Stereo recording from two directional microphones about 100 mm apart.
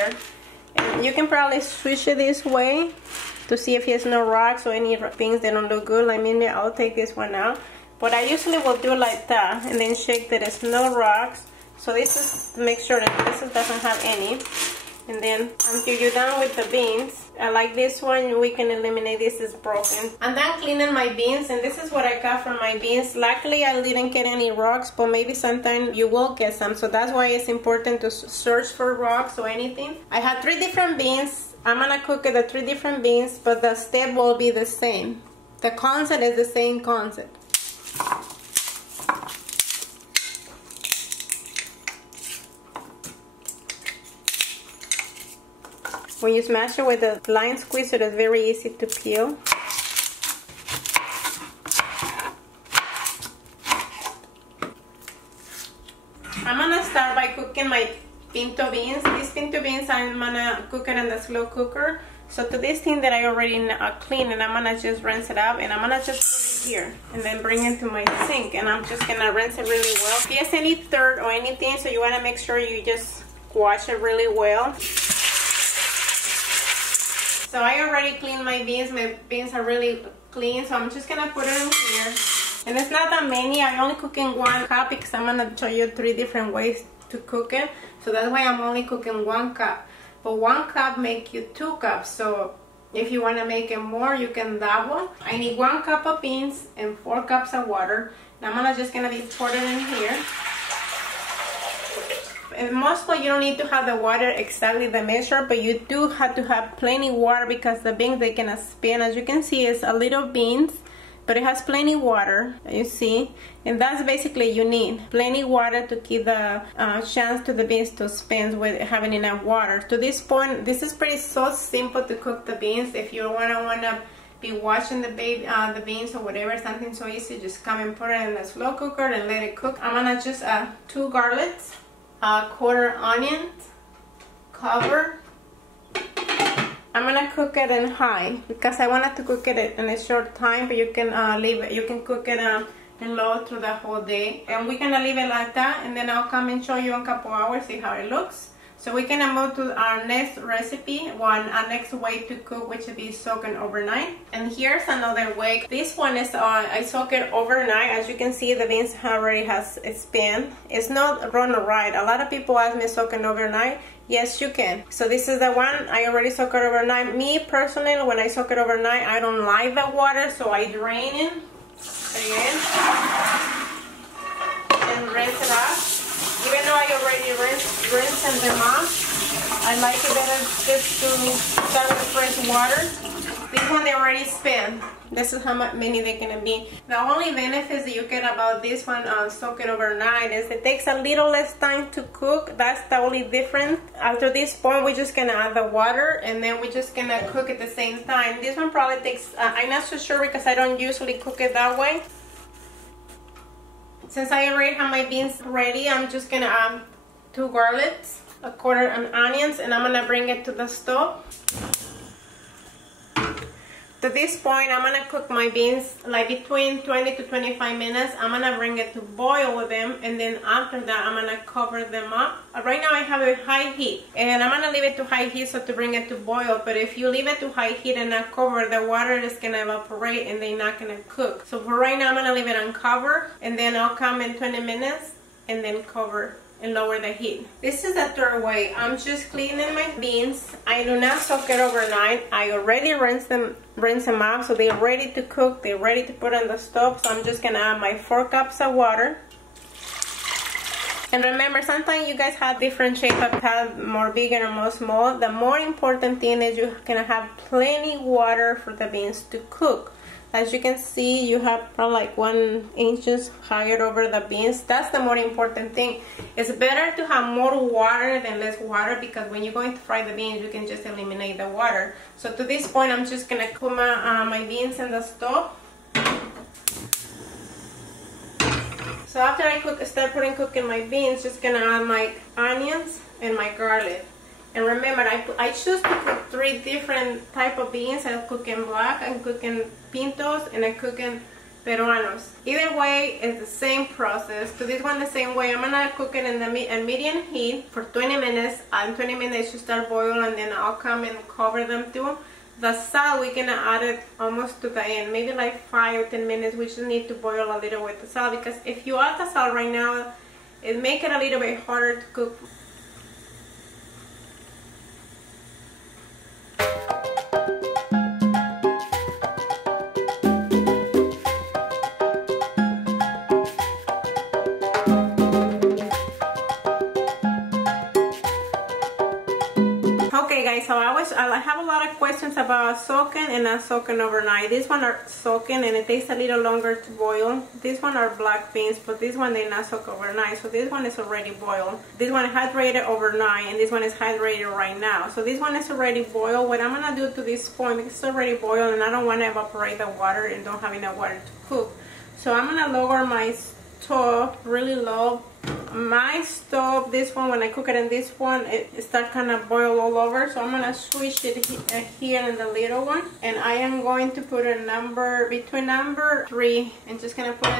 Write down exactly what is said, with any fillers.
And you can probably switch it this way to see if there's no rocks or any things that don't look good. Like maybe I'll take this one out. But I usually will do like that and then check that there's no rocks. So this is to make sure that this doesn't have any. And then until you're done with the beans, I like this one, we can eliminate this is broken. I'm done cleaning my beans, and this is what I got from my beans. Luckily I didn't get any rocks, but maybe sometime you will get some, so that's why it's important to search for rocks or anything. I had three different beans. I'm gonna cook the three different beans, but the step will be the same. The concept is the same concept. When you smash it with the line squeezer, it's very easy to peel. I'm gonna start by cooking my pinto beans. These pinto beans, I'm gonna cook it in the slow cooker. So to this thing that I already uh, cleaned, and I'm gonna just rinse it out, and I'm gonna just put it here and then bring it to my sink, and I'm just gonna rinse it really well. If there's any dirt or anything, so you wanna make sure you just wash it really well. So I already cleaned my beans. My beans are really clean, so I'm just gonna put it in here. And it's not that many. I'm only cooking one cup because I'm gonna show you three different ways to cook it. So that's why I'm only cooking one cup. But one cup make you two cups. So if you wanna make it more, you can double. I need one cup of beans and four cups of water. Now I'm gonna just gonna be pouring in here. And mostly you don't need to have the water exactly the measure, but you do have to have plenty water because the beans, they're gonna spin. As you can see, it's a little beans, but it has plenty water, you see, and that's basically you need plenty water to keep the uh, chance to the beans to spin with having enough water. To this point, this is pretty so simple to cook the beans. If you wanna wanna be washing the, baby, uh, the beans or whatever, something so easy, just come and put it in the slow cooker and let it cook. I'm gonna just add uh, two garlics, a quarter onion, cover. I'm gonna cook it in high because I wanted to cook it in a short time, but you can uh, leave it. You can cook it uh, in low through the whole day, and we're gonna leave it like that. And then I'll come and show you in a couple hours, see how it looks. So we're gonna move to our next recipe, one our next way to cook, which would be soaking overnight. And here's another way. This one is uh, I soak it overnight. As you can see, the beans already has spin. It's not run right. A lot of people ask me soaking overnight. Yes, you can. So this is the one I already soak it overnight. Me personally, when I soak it overnight, I don't like the water, so I drain it again and rinse it off. Even though I already rinsed, rinsed them off, I like it better just to start with fresh water. This one they already spin. This is how many they're gonna be. The only benefits that you get about this one, uh, soak it overnight, is it takes a little less time to cook. That's the only difference. After this point, we're just gonna add the water, and then we're just gonna cook at the same time. This one probably takes, uh, I'm not so sure because I don't usually cook it that way. Since I already have my beans ready, I'm just gonna add two garlics, a quarter of onions, and I'm gonna bring it to the stove. To this point, I'm gonna cook my beans like between twenty to twenty-five minutes. I'm gonna bring it to boil with them, and then after that, I'm gonna cover them up. Right now, I have a high heat, and I'm gonna leave it to high heat so to bring it to boil. But if you leave it to high heat and not cover, the water is gonna evaporate and they're not gonna cook. So for right now, I'm gonna leave it uncovered, and then I'll come in twenty minutes and then cover and lower the heat. This is the third way. I'm just cleaning my beans. I do not soak it overnight. I already rinse them rinse them up, so they're ready to cook. They're ready to put on the stove. So I'm just gonna add my four cups of water. And remember, sometimes you guys have different shape of pot, more bigger or more small. The more important thing is you're gonna have plenty water for the beans to cook. As you can see, you have probably like one inches higher over the beans. That's the more important thing. It's better to have more water than less water, because when you're going to fry the beans, you can just eliminate the water. So to this point, I'm just gonna put my, uh, my beans in the stove. So after I cook, start putting cooking my beans, just gonna add my onions and my garlic. And remember, I, I choose to cook three different type of beans. I cook in black, I'm cooking pintos, and I cook in peruanos. Either way, it's the same process. To this one, the same way. I'm gonna cook it in the in medium heat for twenty minutes. And twenty minutes to start boiling, and then I'll come and cover them too. The salt, we're gonna add it almost to the end, maybe like five or ten minutes. We just need to boil a little with the salt, because if you add the salt right now, it make it a little bit harder to cook. Okay guys, so I was I have a lot of questions about soaking and not soaking overnight. These one are soaking and it takes a little longer to boil. These one are black beans, but this one they not soak overnight. So this one is already boiled. This one is hydrated overnight, and this one is hydrated right now. So this one is already boiled. What I'm gonna do to this point, because it's already boiled and I don't want to evaporate the water and don't have enough water to cook. So I'm gonna lower my stove really low. My stove, this one, when I cook it in this one, it, it starts kind of boil all over. So I'm going to switch it he here in the little one. And I am going to put a number, between number three, and just going to put it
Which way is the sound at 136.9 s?
20° left (ahead or behind).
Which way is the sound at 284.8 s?
15° right (ahead or behind).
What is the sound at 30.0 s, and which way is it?
A woman's voice, 40° left (ahead or behind).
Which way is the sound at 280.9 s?
10° right (ahead or behind).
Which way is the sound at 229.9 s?
5° right (ahead or behind).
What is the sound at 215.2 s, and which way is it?
A woman's voice, 15° right (ahead or behind).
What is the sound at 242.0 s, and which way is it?
Speech, 15° left (ahead or behind).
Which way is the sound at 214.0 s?
25° right (ahead or behind).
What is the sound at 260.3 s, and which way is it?
A woman's voice, 40° left (ahead or behind).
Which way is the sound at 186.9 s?
Centre (ahead or behind).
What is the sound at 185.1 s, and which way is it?
A woman's voice, 45° left (ahead or behind).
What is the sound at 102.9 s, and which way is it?
A woman's voice, 10° left (ahead or behind).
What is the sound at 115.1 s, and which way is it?
A woman's voice, 55° left (ahead or behind).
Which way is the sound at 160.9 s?
30° left (ahead or behind).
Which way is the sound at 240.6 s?
Centre (ahead or behind).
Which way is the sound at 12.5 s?
20° left (ahead or behind).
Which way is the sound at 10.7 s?
15° left (ahead or behind).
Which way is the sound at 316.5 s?
Centre (ahead or behind).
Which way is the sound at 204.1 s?
Centre (ahead or behind).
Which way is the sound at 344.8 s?
20° right (ahead or behind).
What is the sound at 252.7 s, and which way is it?
A woman's voice, 15° left (ahead or behind).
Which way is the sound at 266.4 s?
10° left (ahead or behind).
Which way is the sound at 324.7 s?
Centre (ahead or behind).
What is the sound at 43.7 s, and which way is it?
Scissors, centre (ahead or behind).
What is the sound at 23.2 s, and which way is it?
A woman's voice, 20° left (ahead or behind).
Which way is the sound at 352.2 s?
15° right (ahead or behind).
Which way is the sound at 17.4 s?
20° left (ahead or behind).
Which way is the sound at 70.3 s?
20° right (ahead or behind).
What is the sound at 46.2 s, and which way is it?
Speech, 30° left (ahead or behind).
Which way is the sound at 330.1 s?
20° right (ahead or behind).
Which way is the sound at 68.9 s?
5° right (ahead or behind).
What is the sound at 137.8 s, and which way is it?
A woman's voice, 40° left (ahead or behind).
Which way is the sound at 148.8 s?
10° left (ahead or behind).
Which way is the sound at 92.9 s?
5° left (ahead or behind).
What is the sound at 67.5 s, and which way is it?
Speech, 20° right (ahead or behind).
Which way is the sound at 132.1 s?
Centre (ahead or behind).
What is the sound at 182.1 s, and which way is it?
Speech, centre (ahead or behind).